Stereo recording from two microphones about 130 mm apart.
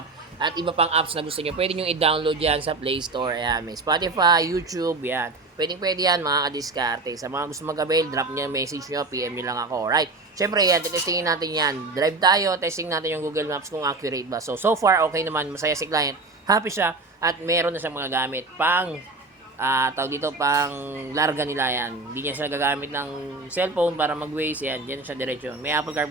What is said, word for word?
at iba pang apps na gusto nyo, pwede nyo i-download yan sa Play Store. Ayan, may Spotify, YouTube, yan. Pwede pwede yan mga kadiskarte. Sa mga gusto mag-avail, drop nyo, message nyo, P M nyo lang ako. Alright? Siyempre, yan, testingin natin yan. Drive tayo, testing natin yung Google Maps kung accurate ba. So, so far, okay naman. Masaya si client. Happy siya. At meron na siyang mga gamit. Pang, uh, tawag dito, pang larga nila yan. Hindi niya siya gagamit ng cellphone para mag-waze yan. Diyan siya diretso. May Apple CarPlay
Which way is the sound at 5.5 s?
30° right (ahead or behind).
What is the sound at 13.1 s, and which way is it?
Speech, 20° right (ahead or behind).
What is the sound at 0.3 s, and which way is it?
Speech, 35° right (ahead or behind).